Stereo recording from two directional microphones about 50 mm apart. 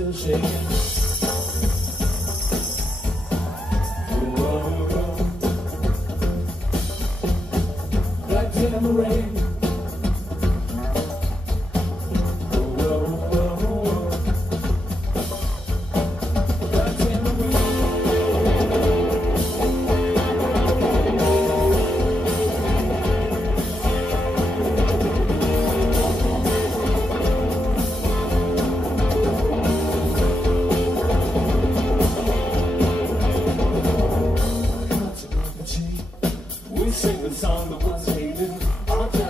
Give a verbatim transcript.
Black tambourine. We sing the song that was hated.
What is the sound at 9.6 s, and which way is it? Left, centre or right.
Music, centre.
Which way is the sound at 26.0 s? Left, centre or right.
Centre.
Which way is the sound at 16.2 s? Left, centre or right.
Centre.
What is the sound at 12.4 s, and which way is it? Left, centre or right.
Music, left.